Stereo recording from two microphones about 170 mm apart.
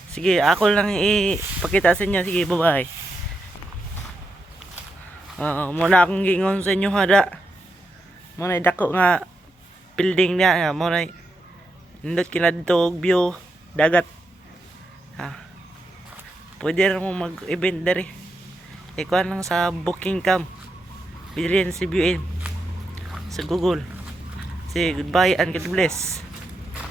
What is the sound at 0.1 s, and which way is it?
Speech, 5° left (ahead or behind).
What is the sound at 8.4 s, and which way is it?
Speech, 15° left (ahead or behind).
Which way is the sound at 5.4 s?
10° left (ahead or behind).